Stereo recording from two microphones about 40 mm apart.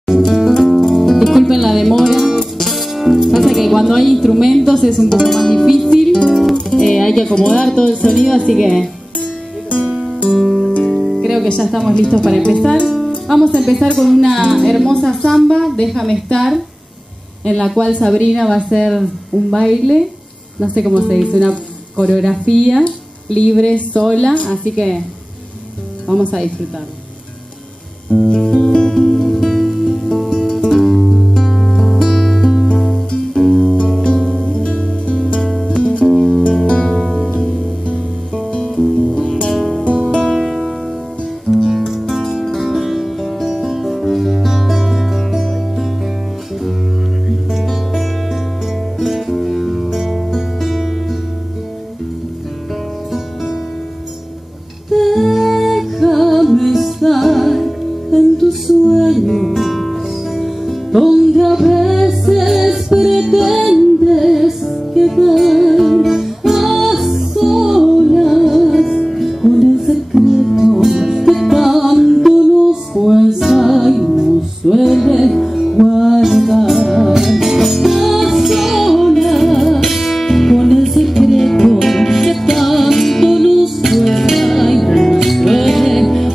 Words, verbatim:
Disculpen la demora. Pasa que cuando hay instrumentos es un poco más difícil. Eh, hay que acomodar todo el sonido, así que creo que ya estamos listos para empezar. Vamos a empezar con una hermosa samba, Déjame Estar, en la cual Sabrina va a hacer un baile, no sé cómo se dice, una coreografía libre, sola, así que vamos a disfrutar. Déjame estar en tus sueños, donde a veces pretendes quedar a solas con el secreto que tanto nos fuerza y nos suele guardar. A solas con el secreto que tanto nos fuerza.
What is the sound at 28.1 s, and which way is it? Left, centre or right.
Music, centre.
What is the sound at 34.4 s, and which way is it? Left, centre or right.
Music, left.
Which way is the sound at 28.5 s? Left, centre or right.
Centre.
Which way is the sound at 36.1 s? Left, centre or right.
Centre.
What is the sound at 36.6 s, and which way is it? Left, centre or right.
Music, left.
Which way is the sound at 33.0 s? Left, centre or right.
Centre.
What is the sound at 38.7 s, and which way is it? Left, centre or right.
Music, centre.